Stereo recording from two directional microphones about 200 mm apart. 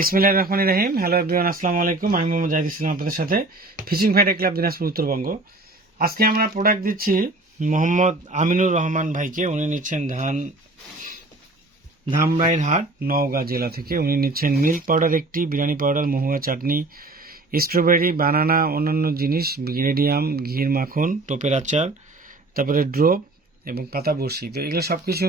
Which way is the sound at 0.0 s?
45° right (ahead or behind).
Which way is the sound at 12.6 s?
40° right (ahead or behind).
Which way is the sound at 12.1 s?
35° right (ahead or behind).